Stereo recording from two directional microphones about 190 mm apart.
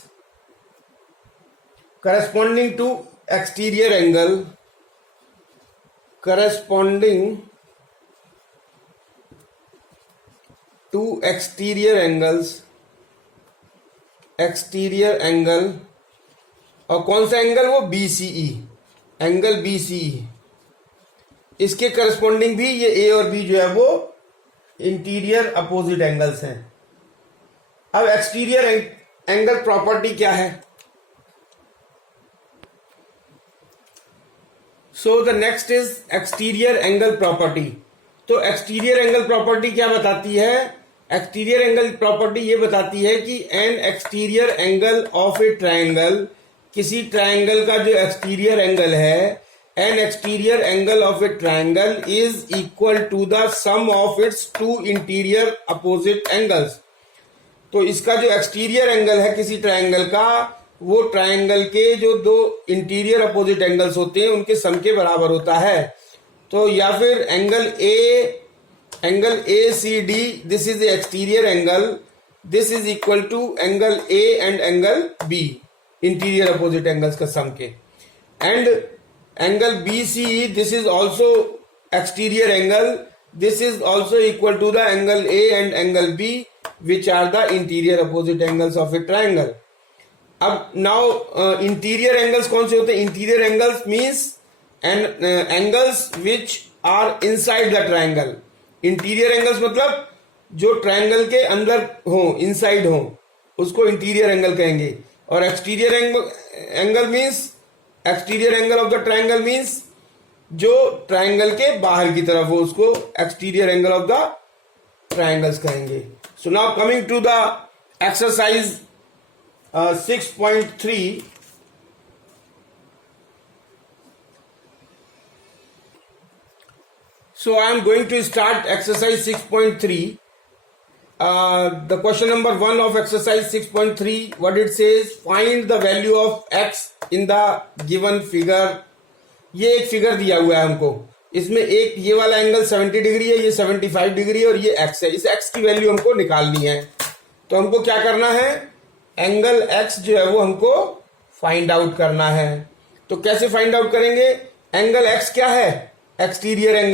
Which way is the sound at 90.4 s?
60° left (ahead or behind).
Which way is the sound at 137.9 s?
60° left (ahead or behind).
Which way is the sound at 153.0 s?
60° left (ahead or behind).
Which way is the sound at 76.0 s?
60° left (ahead or behind).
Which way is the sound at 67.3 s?
60° left (ahead or behind).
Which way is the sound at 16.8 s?
60° left (ahead or behind).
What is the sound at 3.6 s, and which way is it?
Speech, 60° left (ahead or behind).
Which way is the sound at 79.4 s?
60° left (ahead or behind).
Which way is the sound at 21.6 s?
60° left (ahead or behind).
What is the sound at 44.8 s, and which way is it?
Speech, 60° left (ahead or behind).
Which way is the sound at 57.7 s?
65° left (ahead or behind).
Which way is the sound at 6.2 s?
60° left (ahead or behind).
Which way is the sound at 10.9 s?
60° left (ahead or behind).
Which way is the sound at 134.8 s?
60° left (ahead or behind).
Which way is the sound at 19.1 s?
60° left (ahead or behind).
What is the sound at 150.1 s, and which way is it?
A man's voice, 55° left (ahead or behind).